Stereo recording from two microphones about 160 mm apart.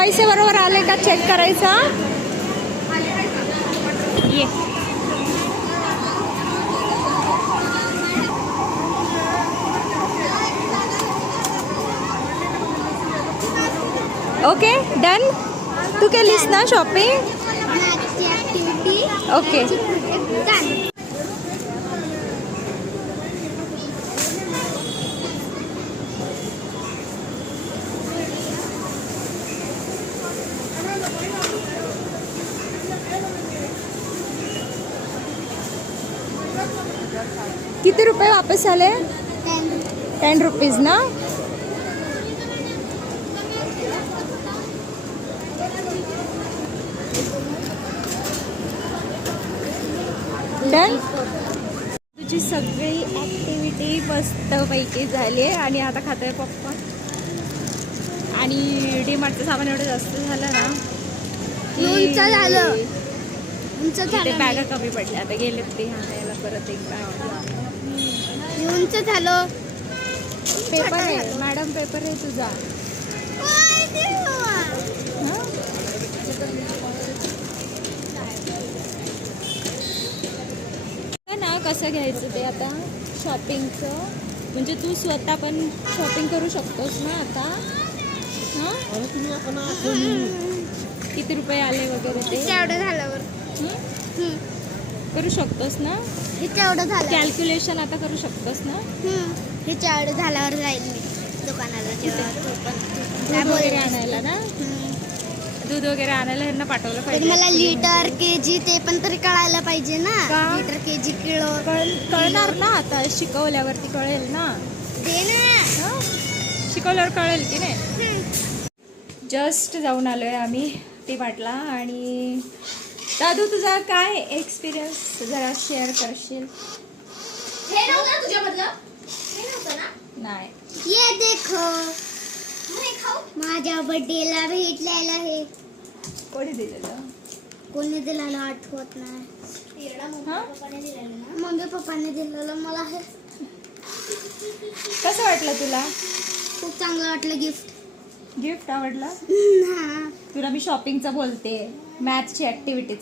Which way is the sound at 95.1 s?
40° left (ahead or behind).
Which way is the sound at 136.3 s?
25° left (ahead or behind).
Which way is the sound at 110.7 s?
15° right (ahead or behind).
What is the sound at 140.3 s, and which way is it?
Speech, 20° left (ahead or behind).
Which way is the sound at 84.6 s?
35° left (ahead or behind).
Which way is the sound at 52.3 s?
10° left (ahead or behind).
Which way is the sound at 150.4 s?
10° left (ahead or behind).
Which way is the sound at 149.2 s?
20° right (ahead or behind).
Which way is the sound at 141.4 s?
15° right (ahead or behind).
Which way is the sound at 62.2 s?
20° right (ahead or behind).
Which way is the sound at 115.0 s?
50° right (ahead or behind).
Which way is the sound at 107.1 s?
50° right (ahead or behind).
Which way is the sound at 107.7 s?
15° right (ahead or behind).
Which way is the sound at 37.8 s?
20° right (ahead or behind).